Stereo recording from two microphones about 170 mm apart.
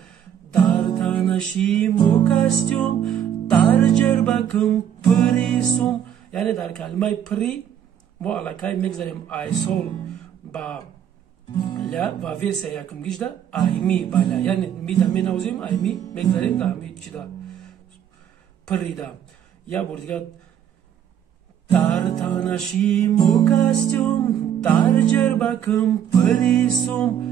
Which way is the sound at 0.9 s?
5° left (ahead or behind).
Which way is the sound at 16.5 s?
5° left (ahead or behind).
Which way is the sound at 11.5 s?
25° left (ahead or behind).